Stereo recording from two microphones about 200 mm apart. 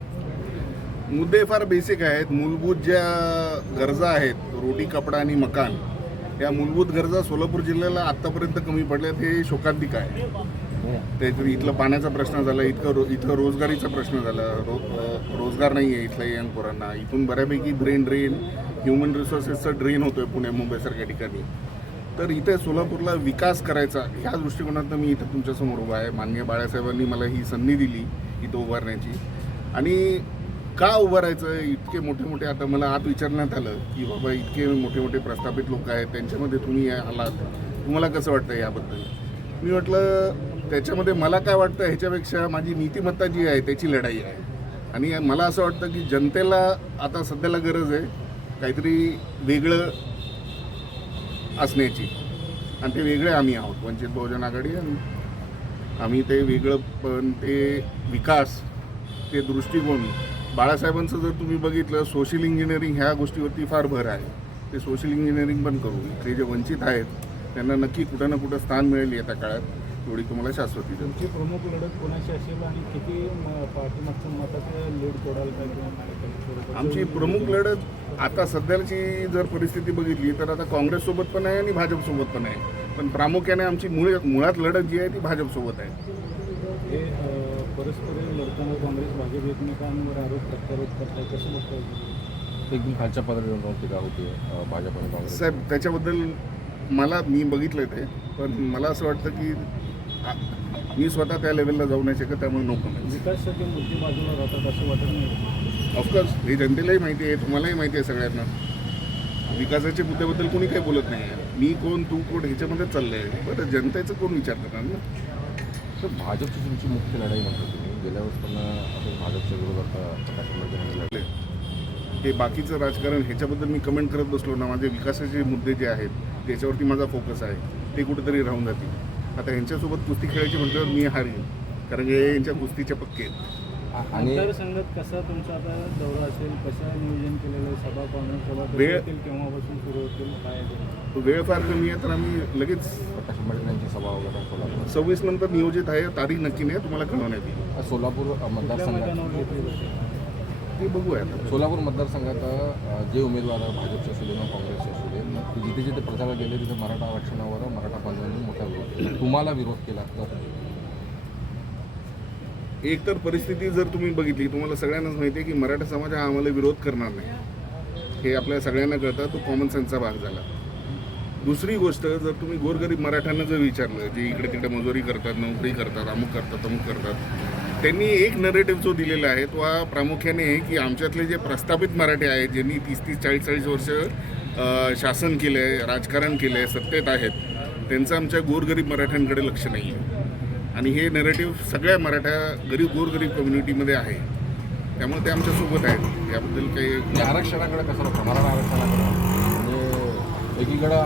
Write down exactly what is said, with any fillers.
मुद्दे फार बेसिक आहेत. मूलभूत ज्या गरजा आहेत, रोटी, कपडा आणि मकान, या मूलभूत गरजा सोलापूर जिल्ह्याला आत्तापर्यंत कमी पडल्यात. हे शोकांतिक आहे. त्याच्यात इथलं पाण्याचा प्रश्न झाला, इतकं रो इथं रोजगारीचा प्रश्न झाला. रो रोजगार नाही आहे इथल्या यंग पोरांना. इथून बऱ्यापैकी ब्रेन ड्रेन, ह्युमन रिसोर्सेसचा ड्रेन होतोय पुणे मुंबईसारख्या ठिकाणी. तर इथे सोलापूरला विकास करायचा ह्या दृष्टिकोनातून मी इथं तुमच्यासमोर उभा आहे. माननीय बाळासाहेबांनी मला ही संधी दिली इथं उभारण्याची. आणि का उभं राहायचं, इतके मोठे मोठे, आता मला आत विचारण्यात आलं की बाबा इतके मोठे मोठे प्रस्थापित लोक आहेत, त्यांच्यामध्ये तुम्ही आलात, तुम्हाला कसं वाटतं याबद्दल. मी म्हटलं त्याच्यामध्ये मला काय वाटतं ह्याच्यापेक्षा माझी नीतिमत्ता जी आहे त्याची लढाई आहे. आणि मला असं वाटतं की जनतेला आता सध्याला गरज आहे काहीतरी वेगळं असण्याची, आणि ते वेगळे आम्ही आहोत, वंचित बहुजन आघाडी. आणि आम्ही ते वेगळं, पण ते विकास, ते दृष्टिकोन, बाळासाहेबांचं जर तुम्ही बघितलं, सोशल इंजिनिअरिंग ह्या गोष्टीवरती फार भर आहे. ते सोशल इंजिनिअरिंग पण करू. ते जे वंचित आहेत त्यांना नक्की कुठं ना कुठं स्थान मिळेल येत्या काळात, एवढी तुम्हाला शाश्वती देतो. तुमची प्रमुख लढत कोणाशी असेल आणि किती पाठीमागच्या मताचं लीड तोडाल काय? आमची प्रमुख लढत आता सध्याची जर परिस्थिती बघितली तर आता काँग्रेससोबत पण आहे आणि भाजपसोबत पण आहे. पण प्रामुख्याने आमची मुळ मुळात लढत जी आहे ती भाजपसोबत आहे. हे परस्पर लढताना काँग्रेस भाजप एकमेकांवर आरोप प्रत्यारोप करतात, कसं बघताय? एकदम खालच्या पातळीवर टीका होते भाजप आणि काँग्रेस. साहेब त्याच्याबद्दल मला, मी बघितलं ते, पण मला असं वाटतं की मी स्वतः त्या लेवलला जाऊ नाही शकत, त्यामुळे नको नाही. विकासाचे मुद्दे बाजूला राहतात असं वाटत नाही? ऑफकोर्स हे जनतेलाही माहिती आहे, तुम्हालाही माहिती आहे सगळ्यांना. विकासाच्या मुद्द्याबद्दल कोणी काही बोलत नाही आहे. मी कोण, तू कोण ह्याच्यामध्ये चाललं आहे, बरं जनतेचं कोण विचार करणार ना. तर भाजपची तुमची मुख्य लढाई म्हणतो तुम्ही, गेल्या वेळेस पण आपण भाजपच्या विरोधात प्रकाश आंबेडकरांनी लढले. ते बाकीचं राजकारण ह्याच्याबद्दल मी कमेंट करत बसलो ना, माझे विकासाचे मुद्दे जे आहेत त्याच्यावरती माझा फोकस आहे, ते कुठेतरी राहून जातील. आता यांच्यासोबत कुस्ती खेळायची म्हटल्यावर मी हारीन, कारण की यांच्या कुस्तीच्या पक्के आहेत. आणि मतदारसंघात कसा तुमचा आता दौरा असेल, कसं नियोजन केलेलं, सभा पाहून सभा वेळ केव्हापासून सुरू होतील, काय वेळ फार कमी आहे, तर आम्ही लगेच प्रकाश आंबेडकरांची सभा वगैरे सोलापूर सव्वीस नंतर नियोजित आहे. तारीख नक्की नाही, तुम्हाला कळवण्यात येईल. सोलापूर मतदारसंघात ते बघूया. सोलापूर मतदारसंघात जे उमेदवार भाजपचे असू दे किंवा काँग्रेसचे असू दे, जिथे जिथे प्रचारात गेले तिथे मराठा आरक्षणावर मराठा बांधवांनी मोठा विरोध केला. तुम्हाला विरोध केला तर एक तर परिस्थिती जर तुम्ही बघितली, तुम्हाला सगळ्यांनाच माहिती आहे की मराठा समाज हा आम्हाला विरोध करणार नाही, हे आपल्या सगळ्यांना कळतं. तो कॉमन सेन्सचा भाग झाला. दुसरी गोष्ट, जर तुम्ही गोरगरीब मराठ्यांना जर विचारलं, जे इकडे तिकडे मजुरी करतात, नोकरी करतात, अमुक करतात अमुक करतात, त्यांनी एक नरेटिव्ह जो दिलेला आहे तो हा प्रामुख्याने आहे की आमच्यातले जे प्रस्थापित मराठी आहेत, ज्यांनी तीस तीस चाळीस चाळीस वर्ष शासन केलं आहे, राजकारण केलं आहे, सत्तेत आहेत, त्यांचं आमच्या गोरगरीब मराठ्यांकडे लक्ष नाही आहे. आणि हे नरेटिव्ह सगळ्या मराठा गरीब गोरगरीब कम्युनिटीमध्ये आहे, त्यामुळे ते आमच्यासोबत आहेत. याबद्दल काही आरक्षणाकडे कसं मराठा आरक्षणाकडे म्हणजे एकीकडं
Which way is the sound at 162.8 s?
5° left (ahead or behind).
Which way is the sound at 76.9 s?
10° left (ahead or behind).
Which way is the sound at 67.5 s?
5° left (ahead or behind).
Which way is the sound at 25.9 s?
5° left (ahead or behind).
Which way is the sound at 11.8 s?
Centre (ahead or behind).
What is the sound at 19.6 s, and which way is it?
Speech, 5° left (ahead or behind).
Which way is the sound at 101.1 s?
5° left (ahead or behind).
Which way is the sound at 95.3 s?
Centre (ahead or behind).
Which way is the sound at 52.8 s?
10° left (ahead or behind).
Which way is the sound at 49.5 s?
5° left (ahead or behind).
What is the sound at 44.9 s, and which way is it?
Speech, 5° left (ahead or behind).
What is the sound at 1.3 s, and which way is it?
Speech, 5° left (ahead or behind).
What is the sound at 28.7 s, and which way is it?
Speech, 5° left (ahead or behind).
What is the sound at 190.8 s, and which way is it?
Speech, 5° right (ahead or behind).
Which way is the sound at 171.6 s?
Centre (ahead or behind).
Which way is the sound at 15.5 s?
5° left (ahead or behind).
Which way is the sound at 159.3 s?
25° left (ahead or behind).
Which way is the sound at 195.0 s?
5° right (ahead or behind).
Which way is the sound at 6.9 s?
Centre (ahead or behind).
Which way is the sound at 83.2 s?
5° left (ahead or behind).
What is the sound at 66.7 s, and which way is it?
Speech, 10° left (ahead or behind).